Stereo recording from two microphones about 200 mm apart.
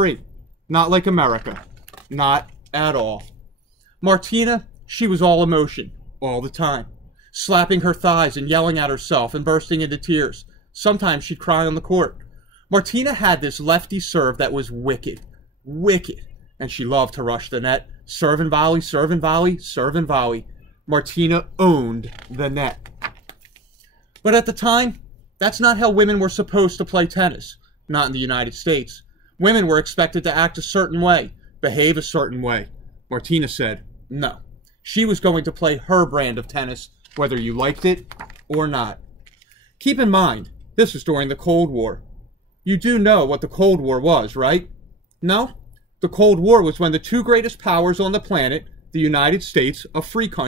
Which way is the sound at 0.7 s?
25° right (ahead or behind).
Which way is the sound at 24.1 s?
20° right (ahead or behind).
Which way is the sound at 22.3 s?
25° right (ahead or behind).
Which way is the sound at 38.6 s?
25° right (ahead or behind).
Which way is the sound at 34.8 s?
20° right (ahead or behind).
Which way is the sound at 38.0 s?
15° right (ahead or behind).